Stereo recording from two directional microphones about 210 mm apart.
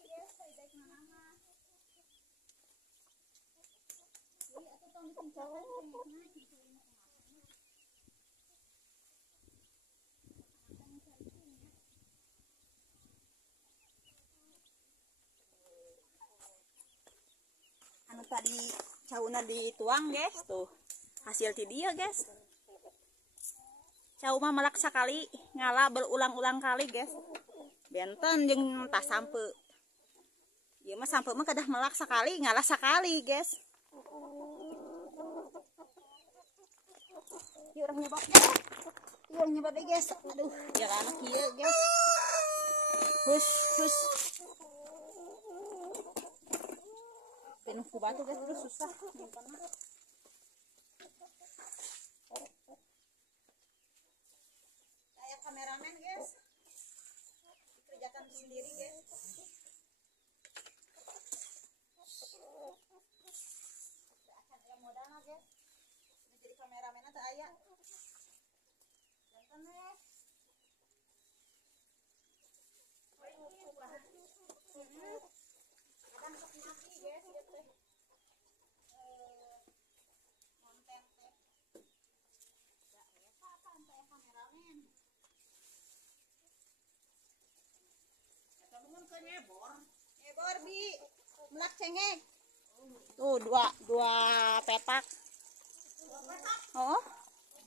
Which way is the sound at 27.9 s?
20° left (ahead or behind).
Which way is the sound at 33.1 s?
10° right (ahead or behind).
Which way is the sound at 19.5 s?
15° right (ahead or behind).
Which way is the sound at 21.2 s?
10° left (ahead or behind).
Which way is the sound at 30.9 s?
10° left (ahead or behind).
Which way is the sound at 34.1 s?
20° left (ahead or behind).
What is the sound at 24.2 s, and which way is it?
A woman's voice, 5° left (ahead or behind).